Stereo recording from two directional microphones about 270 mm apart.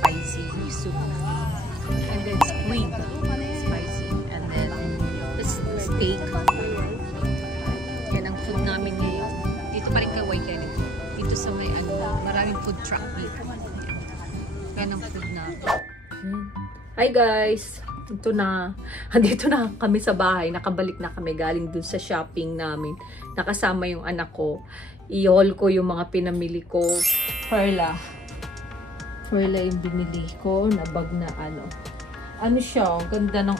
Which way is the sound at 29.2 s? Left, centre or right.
Centre.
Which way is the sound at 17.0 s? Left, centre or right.
Centre.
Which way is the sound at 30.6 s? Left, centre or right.
Centre.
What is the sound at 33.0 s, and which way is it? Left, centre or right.
A woman's voice, centre.